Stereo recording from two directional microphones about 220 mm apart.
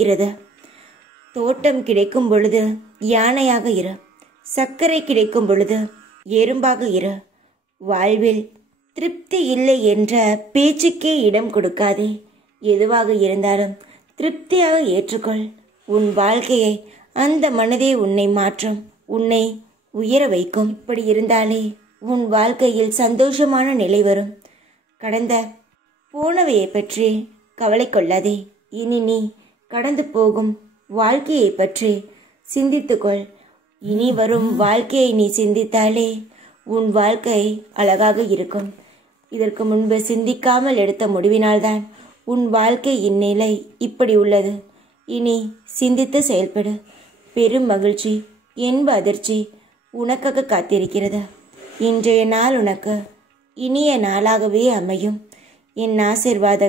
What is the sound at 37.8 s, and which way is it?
A woman's voice, 30° right (ahead or behind).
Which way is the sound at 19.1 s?
30° right (ahead or behind).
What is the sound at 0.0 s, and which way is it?
A woman's voice, 25° right (ahead or behind).